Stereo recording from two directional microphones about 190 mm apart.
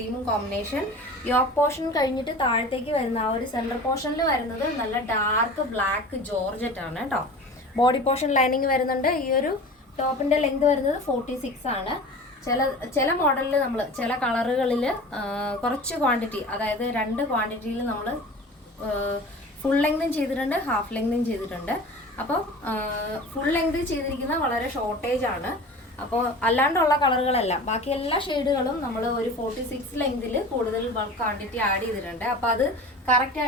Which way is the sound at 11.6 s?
35° left (ahead or behind).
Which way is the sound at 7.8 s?
25° left (ahead or behind).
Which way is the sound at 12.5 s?
15° left (ahead or behind).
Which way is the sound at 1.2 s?
10° left (ahead or behind).